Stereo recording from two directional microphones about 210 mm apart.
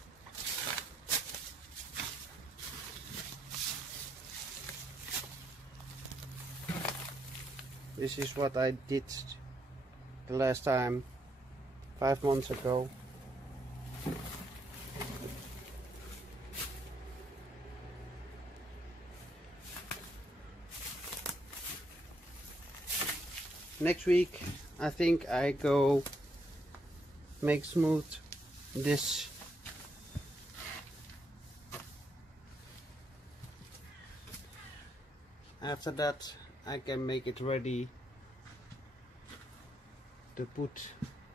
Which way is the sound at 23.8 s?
10° left (ahead or behind).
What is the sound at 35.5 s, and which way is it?
Speech, 20° left (ahead or behind).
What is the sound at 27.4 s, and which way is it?
Speech, 10° right (ahead or behind).